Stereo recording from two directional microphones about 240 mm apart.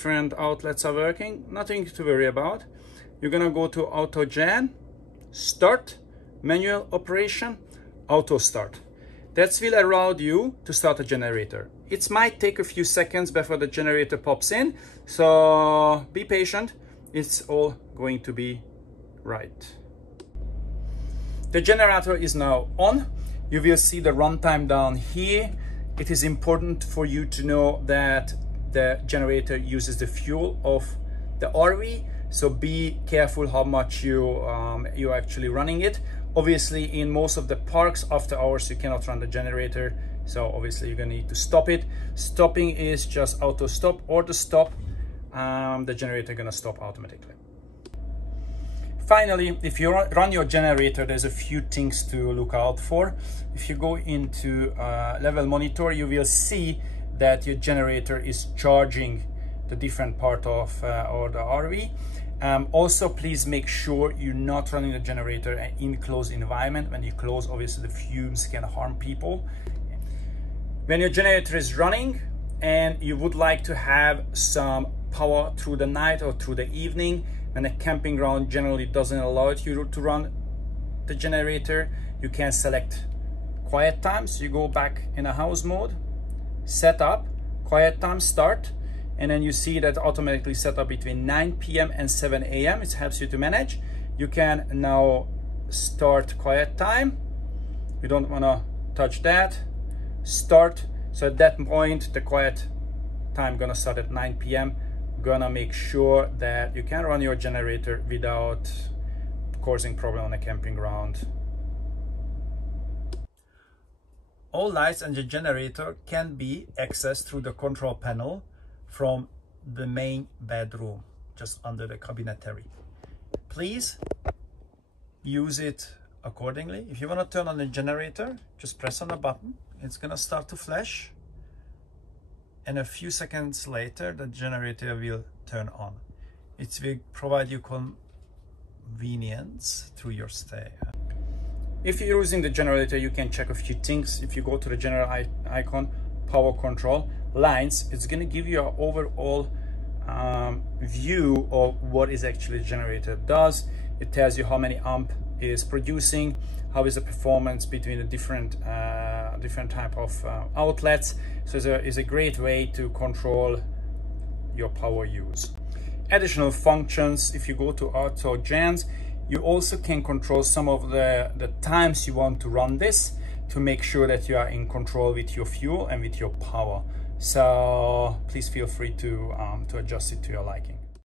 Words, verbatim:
different outlets are working, nothing to worry about. You're gonna go to Auto Gen, Start, Manual Operation, Auto Start. That will allow you to start a generator. It might take a few seconds before the generator pops in, so be patient. It's all going to be right. The generator is now on. You will see the runtime down here. It is important for you to know that the generator uses the fuel of the R V, so be careful how much you um, you're actually running it. Obviously, in most of the parks after hours you cannot run the generator, so obviously you're gonna need to stop it. Stopping is just auto stop, or to stop um, the generator gonna stop automatically. Finally, if you run your generator, there's a few things to look out for. If you go into uh, level monitor, you will see that your generator is charging the different part of uh, or the R V. Um, also, please make sure you're not running the generator in closed environment. When you close, obviously the fumes can harm people. When your generator is running and you would like to have some power through the night or through the evening, when a camping ground generally doesn't allow you to run the generator, you can select quiet time. So you go back in a house mode, set up, quiet time start, and then you see that automatically set up between nine P M and seven A M It helps you to manage. You can now start quiet time. You don't want to touch that. Start. So at that point, the quiet time gonna start at nine P M Gonna make sure that you can run your generator without causing problem on a camping ground. All lights and the generator can be accessed through the control panel from the main bedroom, just under the cabinetry. Please use it accordingly. If you want to turn on the generator, just press on the button. It's gonna start to flash, and a few seconds later the generator will turn on. It will provide you convenience through your stay. If you're using the generator, you can check a few things. If you go to the general icon, power control lines, it's going to give you an overall um, view of what is actually the generator does. It tells you how many amp is producing, how is the performance between the different uh, different type of uh, outlets. So it's a, it's a great way to control your power use. Additional functions, if you go to Auto Gens, you also can control some of the, the times you want to run this to make sure that you are in control with your fuel and with your power. So please feel free to, um, to adjust it to your liking.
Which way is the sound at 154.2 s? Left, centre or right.
Centre.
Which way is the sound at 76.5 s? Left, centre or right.
Centre.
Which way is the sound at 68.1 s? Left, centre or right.
Centre.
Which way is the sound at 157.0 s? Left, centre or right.
Centre.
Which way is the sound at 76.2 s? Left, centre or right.
Centre.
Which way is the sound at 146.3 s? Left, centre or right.
Centre.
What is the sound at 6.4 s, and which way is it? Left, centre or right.
Speech, centre.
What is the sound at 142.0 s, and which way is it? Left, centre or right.
Speech, centre.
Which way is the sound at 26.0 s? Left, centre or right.
Centre.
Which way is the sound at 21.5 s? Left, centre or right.
Centre.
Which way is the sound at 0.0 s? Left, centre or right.
Centre.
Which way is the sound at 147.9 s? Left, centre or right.
Centre.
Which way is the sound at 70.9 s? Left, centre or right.
Centre.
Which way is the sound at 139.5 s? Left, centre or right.
Centre.